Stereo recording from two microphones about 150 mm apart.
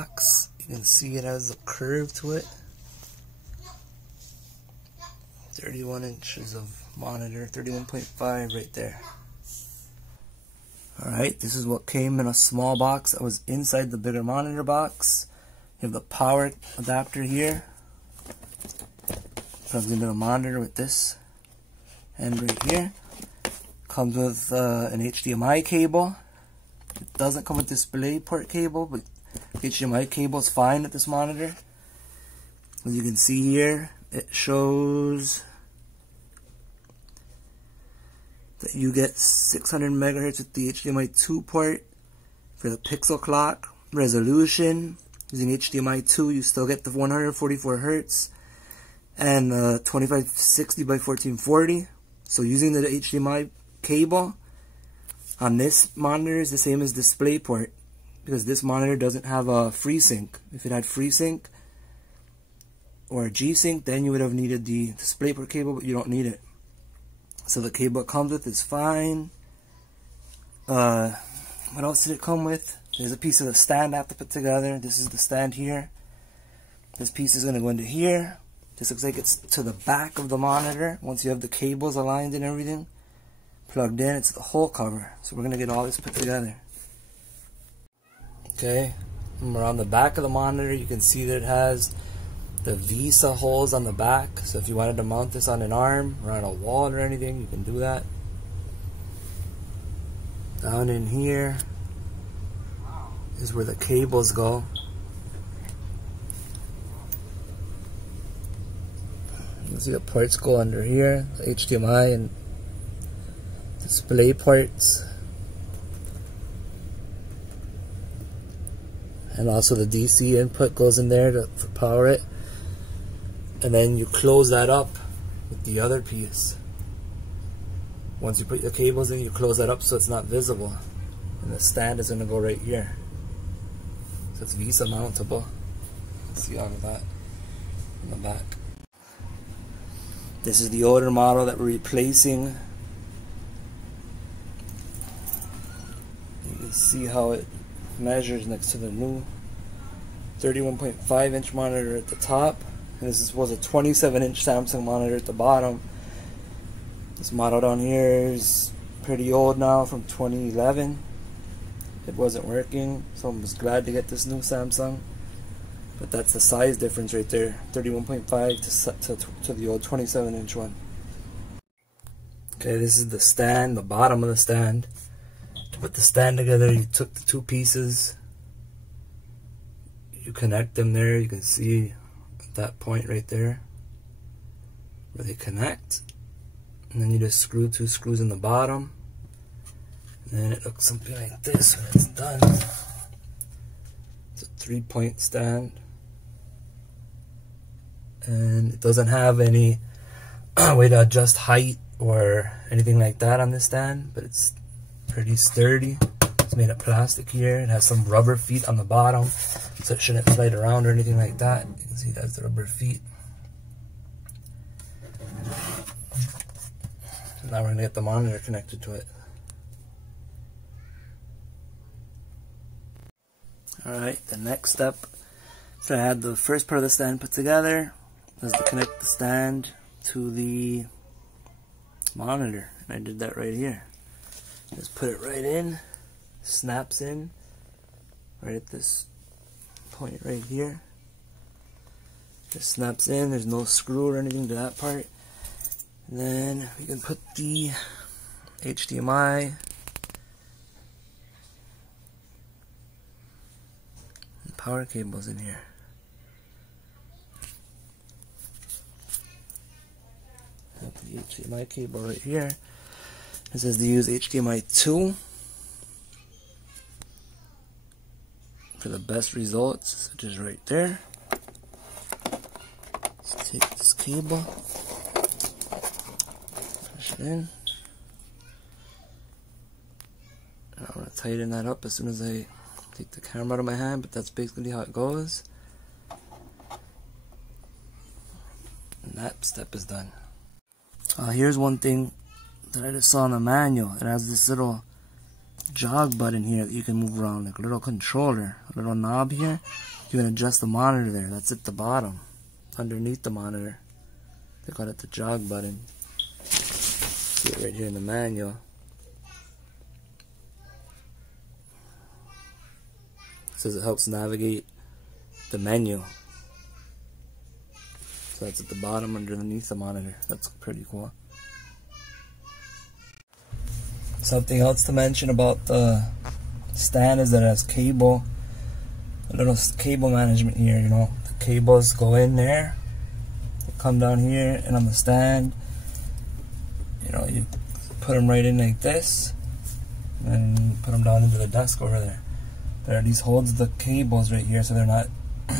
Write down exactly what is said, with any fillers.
You can see it has a curve to it. thirty-one inches of monitor, thirty-one point five right there. Alright, this is what came in a small box that was inside the bigger monitor box. You have the power adapter here. Plugs into the monitor with this end right here. Comes with uh, an H D M I cable. It doesn't come with display port cable, but H D M I cable is fine with this monitor. As you can see here, it shows that you get six hundred megahertz with the H D M I two port for the pixel clock. Resolution, using H D M I two, you still get the one hundred forty-four hertz and uh, twenty-five sixty by fourteen forty. So using the H D M I cable on this monitor is the same as DisplayPort, because this monitor doesn't have a FreeSync. If it had FreeSync or a G-Sync, then you would have needed the DisplayPort cable, but you don't need it. So the cable it comes with is fine. Uh, what else did it come with? There's a piece of the stand I have to put together. This is the stand here. This piece is going to go into here. This looks like it's to the back of the monitor. Once you have the cables aligned and everything plugged in, it's the whole cover. So we're going to get all this put together. Okay, and around the back of the monitor, you can see that it has the VESA holes on the back. So if you wanted to mount this on an arm or on a wall or anything, you can do that. Down in here is where the cables go. You see the ports go under here, the H D M I and display ports. And also the D C input goes in there to, to power it. And then you close that up with the other piece. Once you put your cables in, you close that up so it's not visible. And the stand is going to go right here. So it's VESA mountable. You can see all of that in the back. This is the older model that we're replacing. You can see how it measures next to the new thirty-one point five inch monitor at the top. And this was a twenty-seven inch Samsung monitor at the bottom. This model down here is pretty old now, from twenty eleven. It wasn't working, so I was glad to get this new Samsung. But that's the size difference right there, thirty-one point five to, to, to the old twenty-seven inch one. Okay, this is the stand, the bottom of the stand. To put the stand together, you took the two pieces, you connect them there. You can see at that point right there where they connect. And then you just screw two screws in the bottom. And then it looks something like this when it's done. It's a three-point stand. And it doesn't have any way to adjust height or anything like that on this stand, but it's pretty sturdy. It's made of plastic here. It has some rubber feet on the bottom, so it shouldn't slide around or anything like that. You can see that's the rubber feet. Now we're going to get the monitor connected to it. Alright, the next step, so I had the first part of the stand put together, is to connect the stand to the monitor. And I did that right here. Just put it right in, snaps in, right at this point right here. Just snaps in, there's no screw or anything to that part. And then we can put the H D M I and power cables in here. Have the H D M I cable right here. It says to use H D M I two for the best results, which is right there. Let's take this cable, push it in. And I'm going to tighten that up as soon as I take the camera out of my hand, but that's basically how it goes. And that step is done. Uh, here's one thing that I just saw in the manual. It has this little jog button here that you can move around, like a little controller, a little knob here. You can adjust the monitor there. That's at the bottom, underneath the monitor. They call it the jog button. See it right here in the manual. It says it helps navigate the menu. So that's at the bottom underneath the monitor. That's pretty cool. Something else to mention about the stand is that it has cable, a little cable management here, you know. The cables go in there, they come down here, and on the stand, you know, you put them right in like this, and you put them down into the desk over there. There are these holds the cables right here so they're not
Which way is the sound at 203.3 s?
10° left (ahead or behind).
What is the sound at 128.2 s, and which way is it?
Speech, 25° right (ahead or behind).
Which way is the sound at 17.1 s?
5° left (ahead or behind).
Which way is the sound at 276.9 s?
20° right (ahead or behind).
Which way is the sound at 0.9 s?
5° right (ahead or behind).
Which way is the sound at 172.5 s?
5° right (ahead or behind).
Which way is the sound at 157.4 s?
Centre (ahead or behind).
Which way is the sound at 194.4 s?
5° right (ahead or behind).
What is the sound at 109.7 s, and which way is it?
Speech, 30° right (ahead or behind).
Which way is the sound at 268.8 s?
10° right (ahead or behind).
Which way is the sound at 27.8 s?
10° right (ahead or behind).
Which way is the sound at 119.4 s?
35° right (ahead or behind).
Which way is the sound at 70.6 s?
15° right (ahead or behind).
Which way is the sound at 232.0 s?
5° right (ahead or behind).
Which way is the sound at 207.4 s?
Centre (ahead or behind).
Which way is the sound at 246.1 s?
5° left (ahead or behind).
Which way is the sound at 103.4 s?
20° right (ahead or behind).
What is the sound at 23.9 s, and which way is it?
Speech, 10° right (ahead or behind).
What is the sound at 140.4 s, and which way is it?
Speech, 5° right (ahead or behind).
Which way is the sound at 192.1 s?
5° left (ahead or behind).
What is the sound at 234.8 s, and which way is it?
Speech, centre (ahead or behind).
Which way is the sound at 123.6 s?
35° right (ahead or behind).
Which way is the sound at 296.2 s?
10° left (ahead or behind).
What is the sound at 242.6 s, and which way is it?
Speech, 5° right (ahead or behind).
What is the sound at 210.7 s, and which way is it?
Speech, 5° left (ahead or behind).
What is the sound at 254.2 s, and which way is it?
Speech, centre (ahead or behind).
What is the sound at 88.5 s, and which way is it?
Speech, 30° right (ahead or behind).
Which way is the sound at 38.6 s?
15° right (ahead or behind).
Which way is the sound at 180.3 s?
10° right (ahead or behind).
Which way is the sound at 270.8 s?
30° right (ahead or behind).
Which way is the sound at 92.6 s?
30° right (ahead or behind).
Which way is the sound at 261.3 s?
40° right (ahead or behind).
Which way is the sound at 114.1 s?
30° right (ahead or behind).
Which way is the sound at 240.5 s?
10° left (ahead or behind).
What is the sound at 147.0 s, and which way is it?
Speech, 5° right (ahead or behind).